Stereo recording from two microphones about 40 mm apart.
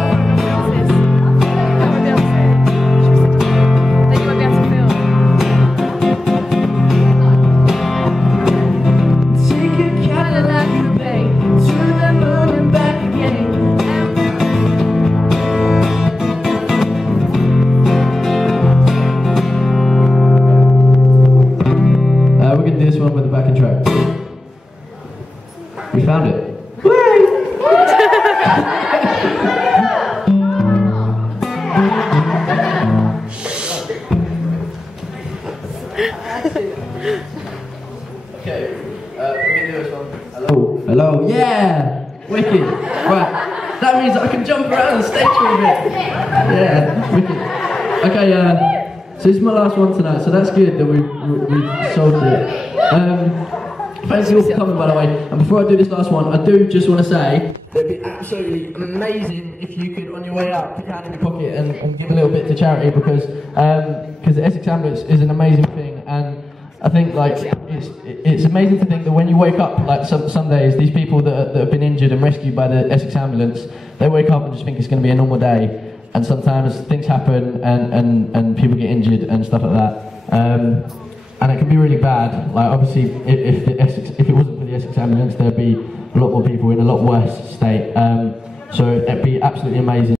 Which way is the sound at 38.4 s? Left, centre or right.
Centre.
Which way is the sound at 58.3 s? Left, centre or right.
Left.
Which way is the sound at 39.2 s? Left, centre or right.
Centre.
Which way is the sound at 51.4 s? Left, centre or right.
Right.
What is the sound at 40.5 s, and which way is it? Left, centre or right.
A man's voice, centre.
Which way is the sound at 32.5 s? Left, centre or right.
Centre.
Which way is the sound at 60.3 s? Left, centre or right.
Centre.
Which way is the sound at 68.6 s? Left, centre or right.
Centre.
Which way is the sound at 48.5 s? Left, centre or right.
Right.